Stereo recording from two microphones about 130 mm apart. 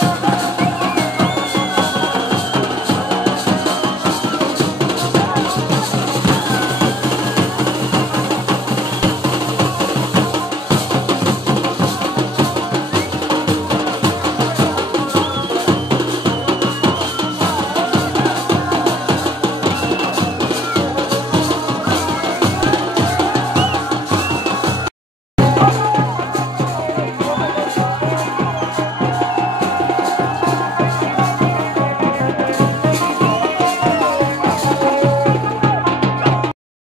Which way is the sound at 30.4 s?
40° right (ahead or behind).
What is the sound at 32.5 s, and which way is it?
Music, 50° right (ahead or behind).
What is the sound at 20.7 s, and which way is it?
Music, 40° right (ahead or behind).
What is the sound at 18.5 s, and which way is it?
Music, 35° right (ahead or behind).